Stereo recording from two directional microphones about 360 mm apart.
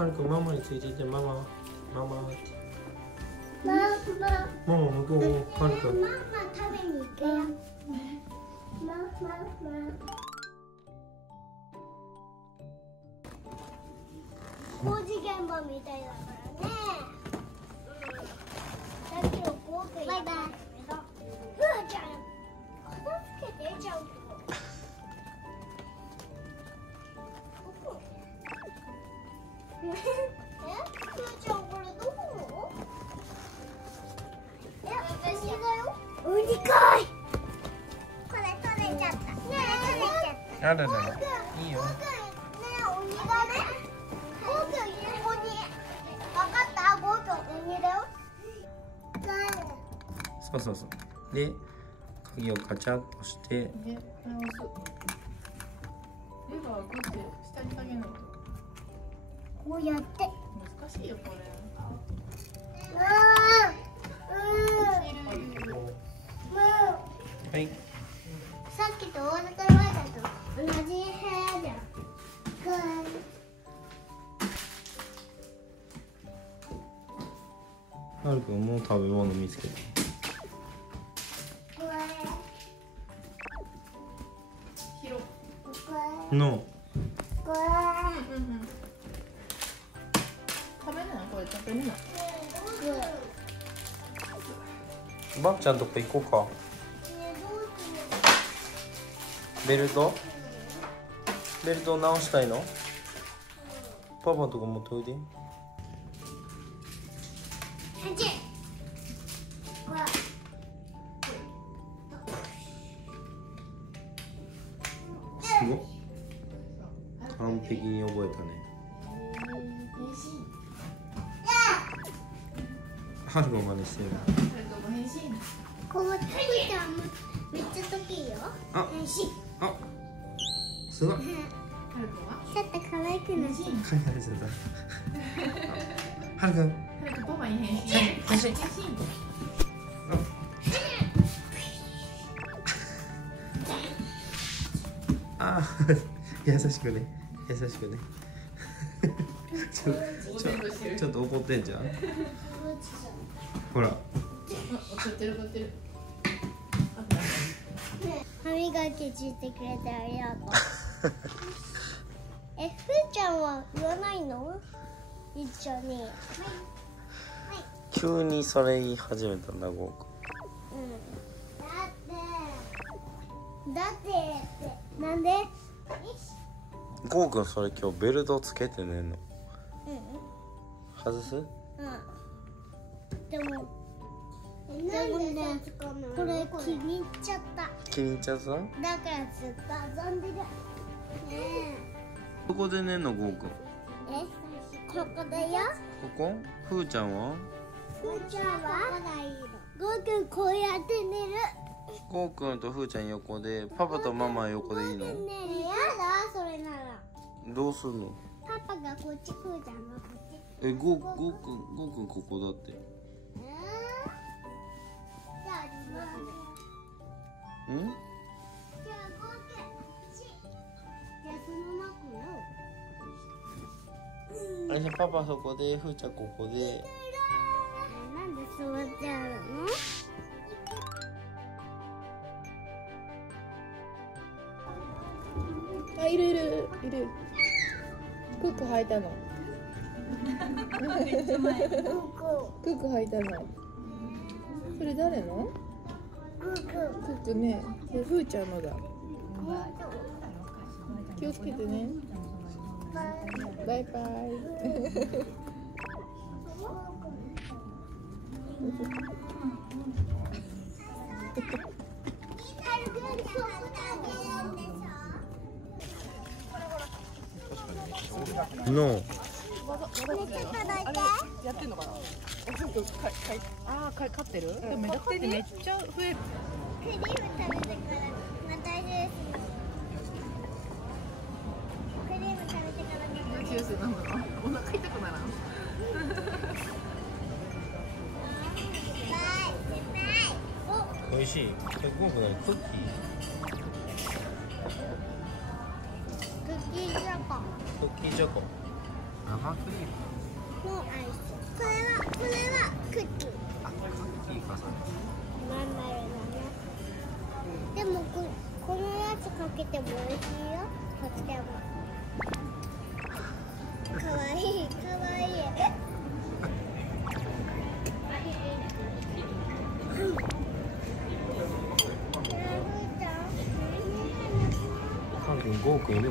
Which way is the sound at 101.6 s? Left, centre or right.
Centre.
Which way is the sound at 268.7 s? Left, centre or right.
Centre.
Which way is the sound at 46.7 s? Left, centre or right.
Centre.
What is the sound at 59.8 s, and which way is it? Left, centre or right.
Speech, centre.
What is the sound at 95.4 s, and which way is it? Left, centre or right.
Speech, centre.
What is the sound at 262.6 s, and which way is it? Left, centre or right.
Children playing, centre.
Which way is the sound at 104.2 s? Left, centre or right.
Centre.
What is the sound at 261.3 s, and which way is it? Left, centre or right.
Music, centre.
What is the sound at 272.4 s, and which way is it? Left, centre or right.
Speech, centre.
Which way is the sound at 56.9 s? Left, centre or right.
Centre.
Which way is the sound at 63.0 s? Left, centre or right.
Centre.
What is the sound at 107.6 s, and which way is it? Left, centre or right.
Music, centre.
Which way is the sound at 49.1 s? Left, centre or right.
Centre.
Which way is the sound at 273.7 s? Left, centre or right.
Right.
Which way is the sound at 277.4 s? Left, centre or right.
Centre.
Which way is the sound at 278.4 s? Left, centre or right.
Right.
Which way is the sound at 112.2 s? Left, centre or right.
Centre.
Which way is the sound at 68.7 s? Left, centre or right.
Centre.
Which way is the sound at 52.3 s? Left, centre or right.
Centre.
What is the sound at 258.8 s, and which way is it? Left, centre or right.
Rodents, centre.